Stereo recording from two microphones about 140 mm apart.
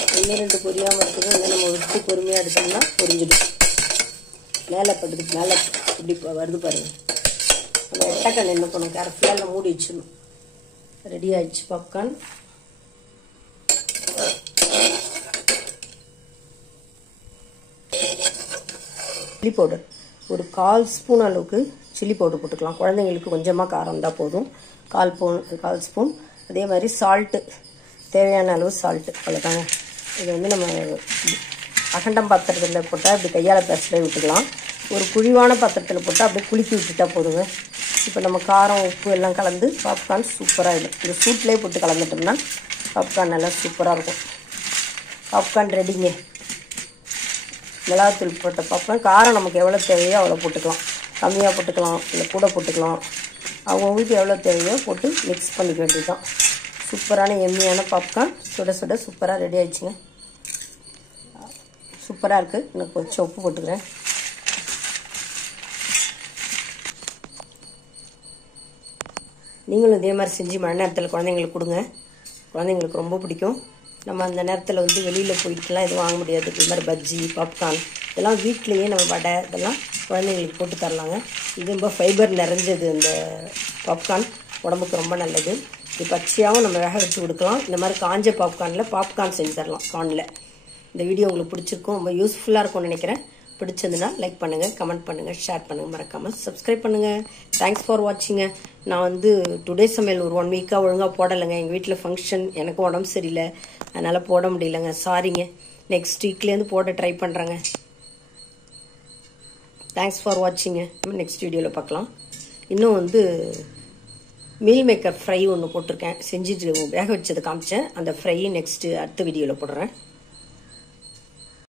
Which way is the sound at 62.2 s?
25° left (ahead or behind).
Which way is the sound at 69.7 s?
10° left (ahead or behind).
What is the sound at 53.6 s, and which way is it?
Speech, 5° left (ahead or behind).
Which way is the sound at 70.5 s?
Centre (ahead or behind).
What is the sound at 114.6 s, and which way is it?
Speech, 5° left (ahead or behind).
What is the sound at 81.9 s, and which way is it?
Speech, centre (ahead or behind).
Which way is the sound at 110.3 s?
5° left (ahead or behind).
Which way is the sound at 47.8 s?
5° right (ahead or behind).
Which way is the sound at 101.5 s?
5° left (ahead or behind).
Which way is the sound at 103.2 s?
5° left (ahead or behind).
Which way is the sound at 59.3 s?
15° left (ahead or behind).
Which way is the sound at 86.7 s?
5° left (ahead or behind).